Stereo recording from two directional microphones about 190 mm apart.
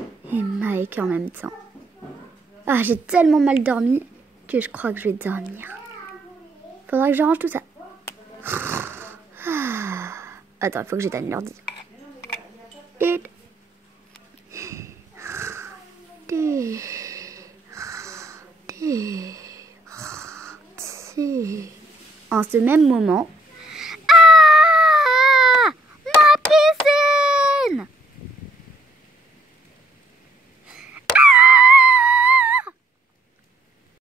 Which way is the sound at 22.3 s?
10° right (ahead or behind).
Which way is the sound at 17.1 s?
15° right (ahead or behind).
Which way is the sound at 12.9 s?
10° right (ahead or behind).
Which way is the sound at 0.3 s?
10° right (ahead or behind).